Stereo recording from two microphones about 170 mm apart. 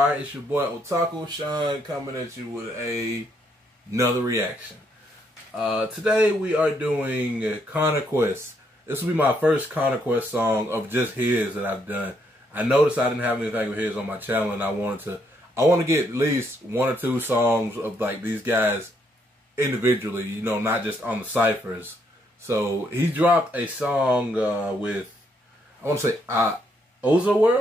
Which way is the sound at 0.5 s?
10° right (ahead or behind).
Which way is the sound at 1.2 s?
25° right (ahead or behind).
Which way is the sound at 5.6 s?
5° right (ahead or behind).